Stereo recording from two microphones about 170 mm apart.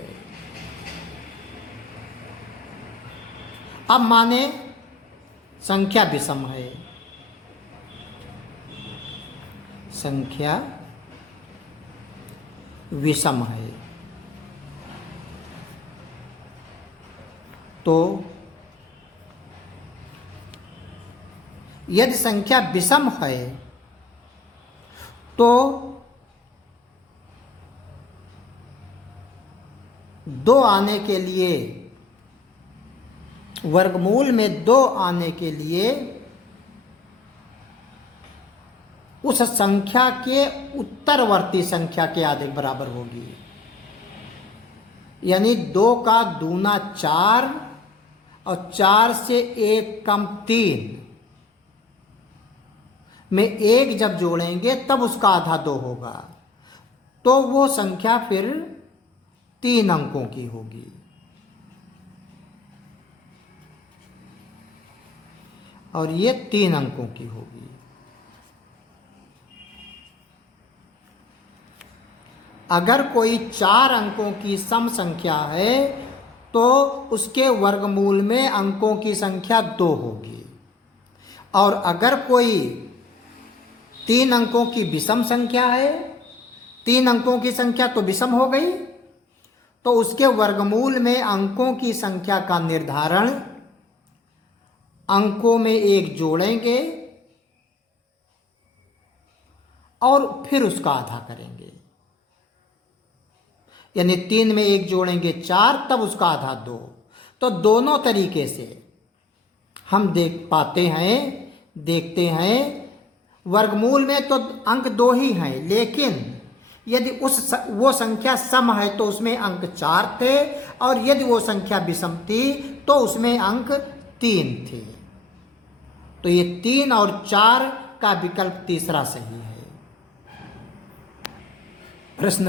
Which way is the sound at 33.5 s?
35° left (ahead or behind).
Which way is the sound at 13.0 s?
35° left (ahead or behind).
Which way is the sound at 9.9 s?
35° left (ahead or behind).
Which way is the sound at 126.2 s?
25° left (ahead or behind).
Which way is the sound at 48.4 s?
30° left (ahead or behind).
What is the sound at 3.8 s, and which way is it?
A woman's voice, 30° left (ahead or behind).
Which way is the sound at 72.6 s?
25° left (ahead or behind).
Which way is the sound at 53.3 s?
25° left (ahead or behind).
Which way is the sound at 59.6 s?
25° left (ahead or behind).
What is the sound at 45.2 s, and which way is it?
A woman's voice, 25° left (ahead or behind).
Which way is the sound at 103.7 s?
25° left (ahead or behind).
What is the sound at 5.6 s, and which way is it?
A woman's voice, 35° left (ahead or behind).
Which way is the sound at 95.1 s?
30° left (ahead or behind).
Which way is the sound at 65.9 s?
25° left (ahead or behind).